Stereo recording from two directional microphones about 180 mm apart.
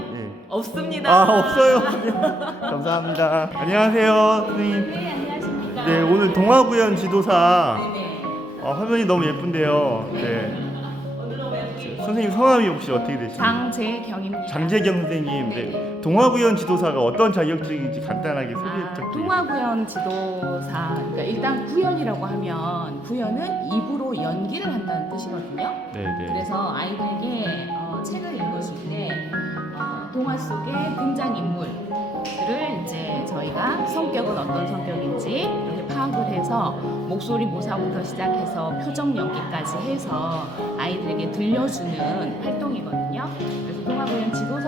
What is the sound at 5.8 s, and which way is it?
A woman's voice, 10° right (ahead or behind).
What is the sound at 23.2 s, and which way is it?
Speech, 15° left (ahead or behind).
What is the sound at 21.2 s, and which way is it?
A woman's voice, 10° right (ahead or behind).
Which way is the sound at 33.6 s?
15° right (ahead or behind).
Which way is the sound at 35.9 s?
Centre (ahead or behind).